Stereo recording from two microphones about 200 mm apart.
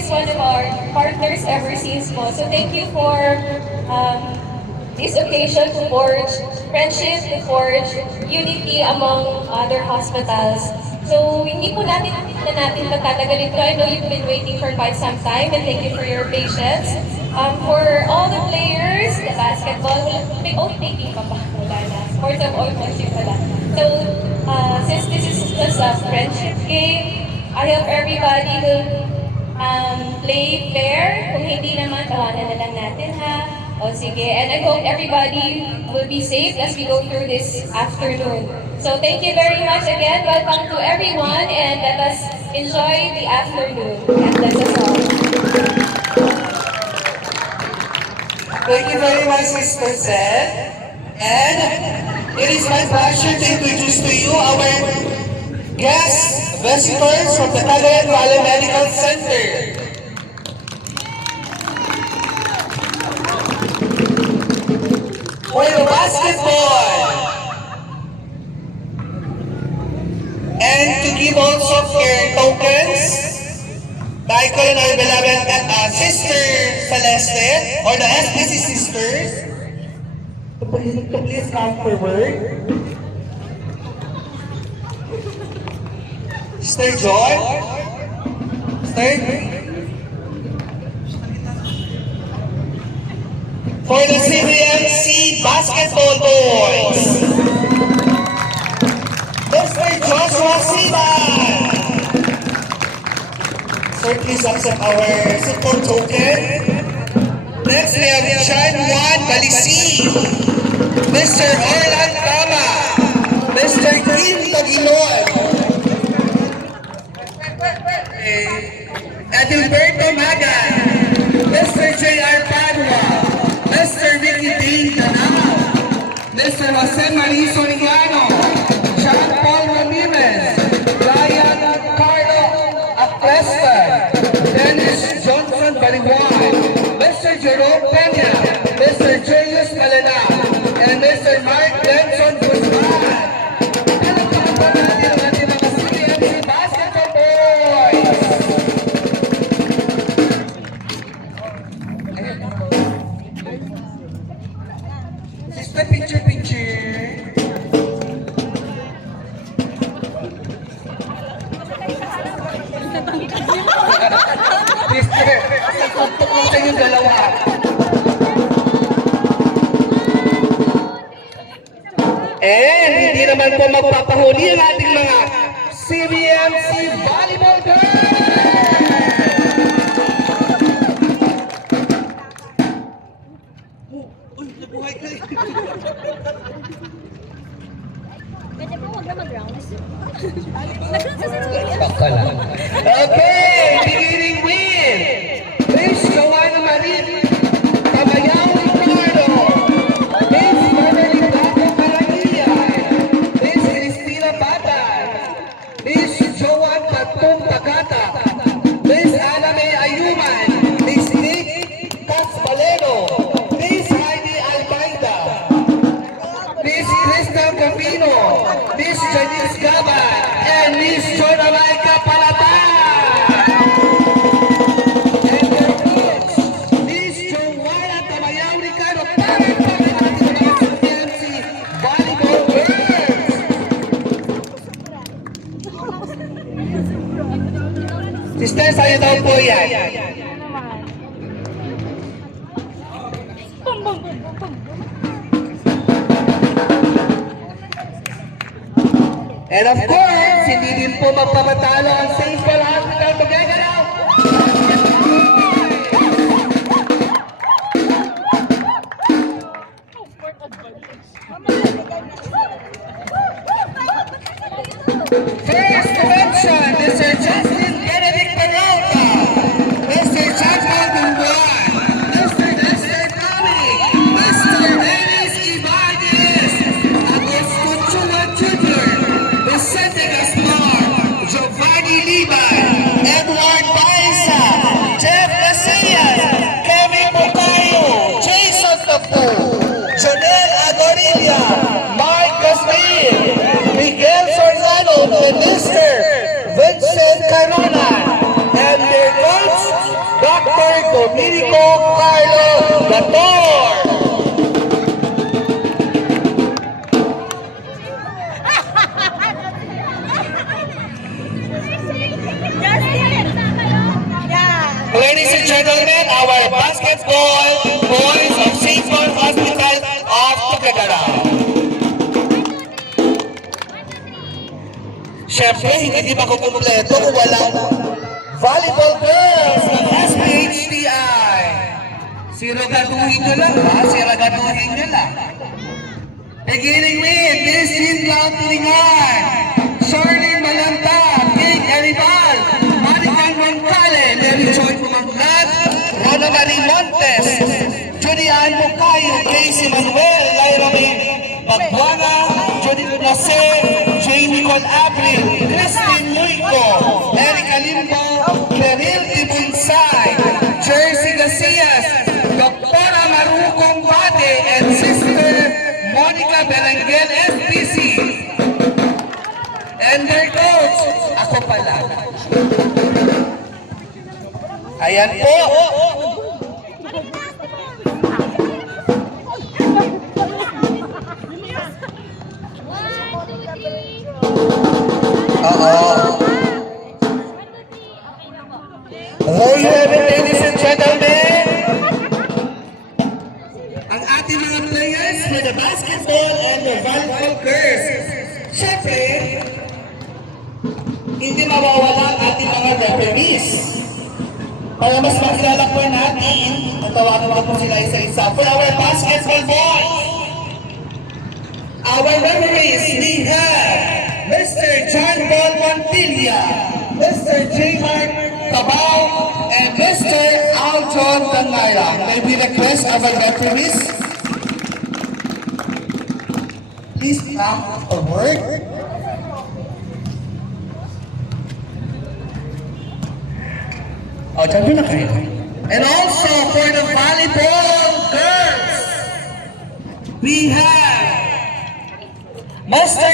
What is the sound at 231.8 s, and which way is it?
Music, 55° left (ahead or behind).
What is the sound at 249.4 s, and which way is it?
Music, 45° left (ahead or behind).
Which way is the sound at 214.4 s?
45° left (ahead or behind).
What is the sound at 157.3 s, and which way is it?
Music, 40° left (ahead or behind).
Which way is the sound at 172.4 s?
40° left (ahead or behind).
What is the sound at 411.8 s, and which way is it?
A man's voice, 25° left (ahead or behind).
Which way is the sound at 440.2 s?
50° left (ahead or behind).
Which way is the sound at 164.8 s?
55° left (ahead or behind).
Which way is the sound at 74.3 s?
Centre (ahead or behind).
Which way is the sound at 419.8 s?
25° left (ahead or behind).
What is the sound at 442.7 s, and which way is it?
A man's voice, 30° left (ahead or behind).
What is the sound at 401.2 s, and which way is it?
A man's voice, 30° left (ahead or behind).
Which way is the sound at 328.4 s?
15° left (ahead or behind).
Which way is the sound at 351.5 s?
30° left (ahead or behind).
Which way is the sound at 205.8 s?
55° left (ahead or behind).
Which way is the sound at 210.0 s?
55° left (ahead or behind).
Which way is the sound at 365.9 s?
50° left (ahead or behind).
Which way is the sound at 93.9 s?
5° left (ahead or behind).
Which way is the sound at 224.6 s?
35° left (ahead or behind).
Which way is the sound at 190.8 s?
55° left (ahead or behind).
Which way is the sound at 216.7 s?
55° left (ahead or behind).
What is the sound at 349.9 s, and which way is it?
Music, 35° left (ahead or behind).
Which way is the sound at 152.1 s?
50° left (ahead or behind).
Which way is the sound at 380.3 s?
15° right (ahead or behind).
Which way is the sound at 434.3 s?
40° left (ahead or behind).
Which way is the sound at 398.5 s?
35° left (ahead or behind).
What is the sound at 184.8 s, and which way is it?
Chatter, 55° left (ahead or behind).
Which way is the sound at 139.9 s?
55° left (ahead or behind).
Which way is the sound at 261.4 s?
50° left (ahead or behind).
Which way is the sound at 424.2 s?
20° right (ahead or behind).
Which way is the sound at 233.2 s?
50° left (ahead or behind).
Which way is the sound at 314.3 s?
50° right (ahead or behind).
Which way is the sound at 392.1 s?
25° left (ahead or behind).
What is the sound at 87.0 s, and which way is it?
Music, 5° left (ahead or behind).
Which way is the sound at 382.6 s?
45° left (ahead or behind).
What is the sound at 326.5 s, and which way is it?
Speech, 25° right (ahead or behind).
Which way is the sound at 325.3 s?
30° right (ahead or behind).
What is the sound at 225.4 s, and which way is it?
Music, 30° left (ahead or behind).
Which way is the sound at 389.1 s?
20° right (ahead or behind).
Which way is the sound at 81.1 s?
5° left (ahead or behind).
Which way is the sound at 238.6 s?
40° left (ahead or behind).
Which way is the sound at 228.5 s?
55° left (ahead or behind).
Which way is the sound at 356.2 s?
35° left (ahead or behind).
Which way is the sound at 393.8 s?
55° left (ahead or behind).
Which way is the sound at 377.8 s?
5° left (ahead or behind).